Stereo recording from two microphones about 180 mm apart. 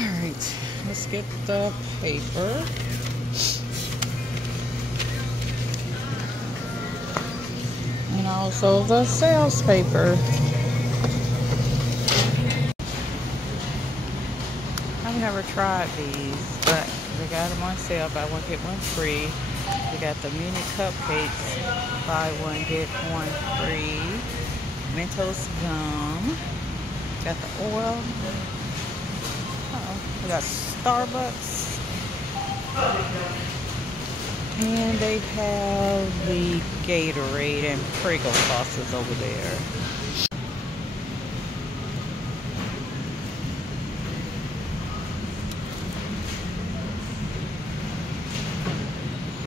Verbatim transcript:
Alright, let's get the paper. And also the sales paper. I've never tried these, but they got them on sale. Buy one, get one free. We got the mini cupcakes. Buy one, get one free. Mentos gum. Got the oil. Uh-oh. We got Starbucks. And they have the Gatorade and Prego sauces over there.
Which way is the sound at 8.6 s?
20° right (ahead or behind).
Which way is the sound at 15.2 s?
5° right (ahead or behind).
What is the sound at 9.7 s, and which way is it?
Speech, 5° right (ahead or behind).